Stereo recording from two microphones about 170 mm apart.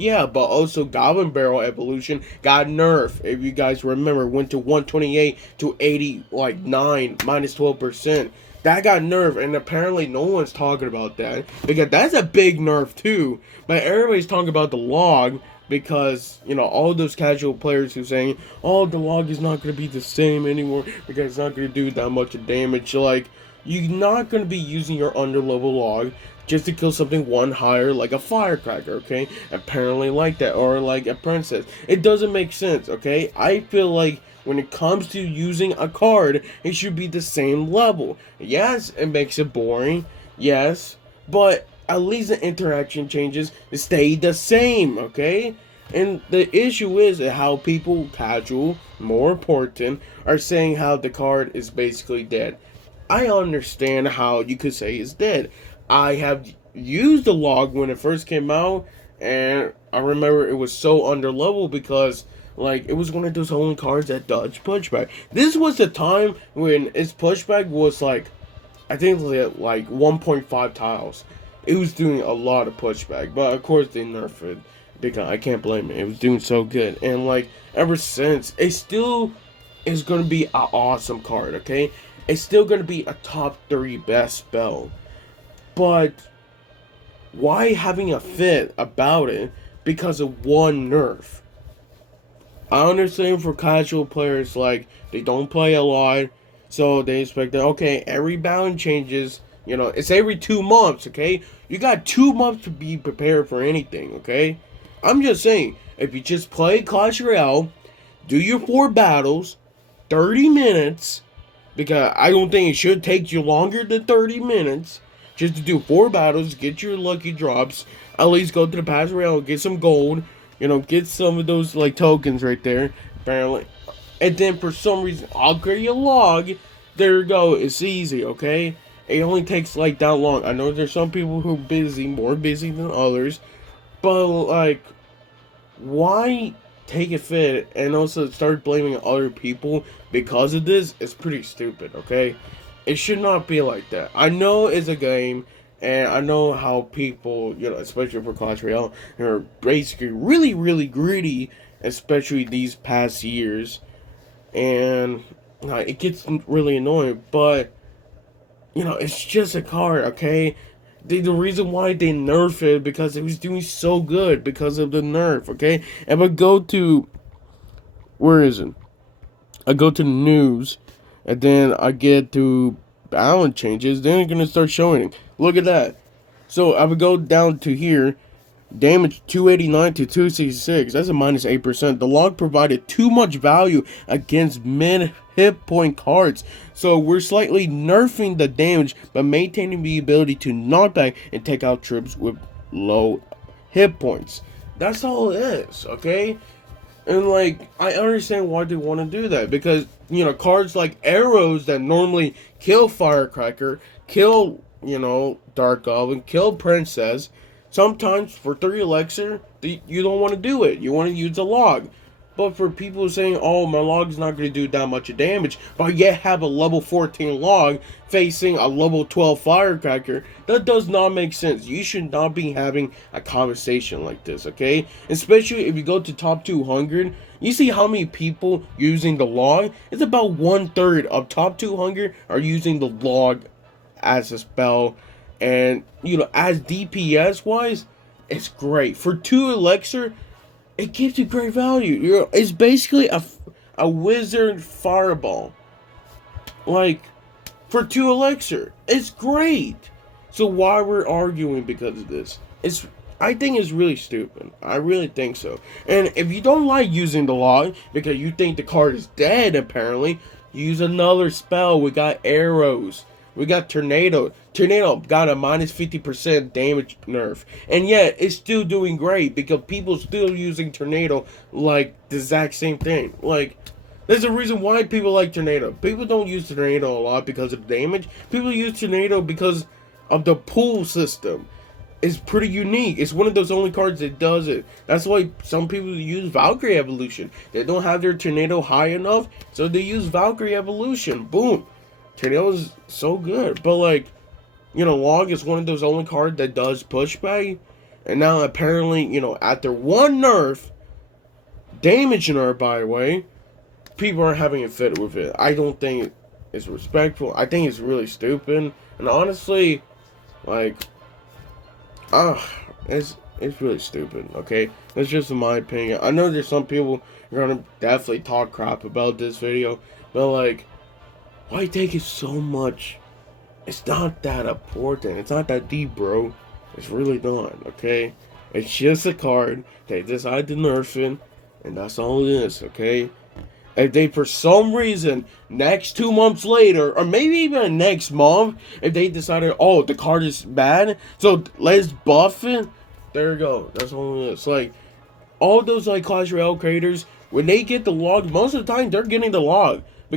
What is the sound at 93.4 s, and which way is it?
Speech, 50° left (ahead or behind).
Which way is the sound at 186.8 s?
50° left (ahead or behind).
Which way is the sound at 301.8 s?
45° left (ahead or behind).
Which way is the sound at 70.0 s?
45° left (ahead or behind).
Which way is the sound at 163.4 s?
40° left (ahead or behind).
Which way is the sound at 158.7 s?
45° left (ahead or behind).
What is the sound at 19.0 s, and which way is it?
Speech, 40° left (ahead or behind).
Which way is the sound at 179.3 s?
45° left (ahead or behind).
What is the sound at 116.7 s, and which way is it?
Speech, 40° left (ahead or behind).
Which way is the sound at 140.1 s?
45° left (ahead or behind).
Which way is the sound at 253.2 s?
45° left (ahead or behind).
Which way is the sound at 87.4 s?
45° left (ahead or behind).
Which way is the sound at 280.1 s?
50° left (ahead or behind).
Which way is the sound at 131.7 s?
55° left (ahead or behind).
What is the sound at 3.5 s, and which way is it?
Speech, 50° left (ahead or behind).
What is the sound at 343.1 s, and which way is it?
Speech, 50° left (ahead or behind).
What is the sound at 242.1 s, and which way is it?
Speech, 55° left (ahead or behind).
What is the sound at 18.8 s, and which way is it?
Speech, 60° left (ahead or behind).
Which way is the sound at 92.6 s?
50° left (ahead or behind).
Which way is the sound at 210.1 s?
40° left (ahead or behind).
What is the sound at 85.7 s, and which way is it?
Speech, 40° left (ahead or behind).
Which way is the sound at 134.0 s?
40° left (ahead or behind).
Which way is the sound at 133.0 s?
50° left (ahead or behind).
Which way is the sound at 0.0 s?
40° left (ahead or behind).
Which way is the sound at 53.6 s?
45° left (ahead or behind).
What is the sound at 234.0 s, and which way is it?
Speech, 45° left (ahead or behind).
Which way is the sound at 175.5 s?
50° left (ahead or behind).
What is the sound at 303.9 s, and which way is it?
Speech, 45° left (ahead or behind).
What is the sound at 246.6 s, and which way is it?
Speech, 40° left (ahead or behind).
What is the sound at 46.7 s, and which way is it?
Speech, 40° left (ahead or behind).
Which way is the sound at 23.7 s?
45° left (ahead or behind).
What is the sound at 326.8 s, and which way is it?
Speech, 55° left (ahead or behind).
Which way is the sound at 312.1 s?
50° left (ahead or behind).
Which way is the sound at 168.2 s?
30° left (ahead or behind).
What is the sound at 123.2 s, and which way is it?
Speech, 45° left (ahead or behind).